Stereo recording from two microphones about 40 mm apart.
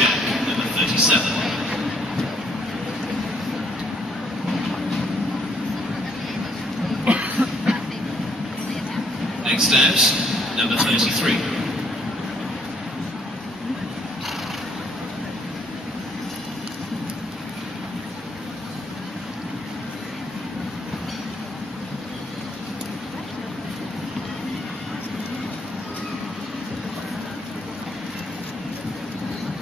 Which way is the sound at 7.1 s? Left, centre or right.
Right.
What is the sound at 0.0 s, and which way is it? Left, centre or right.
Vehicle, centre.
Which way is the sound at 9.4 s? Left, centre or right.
Centre.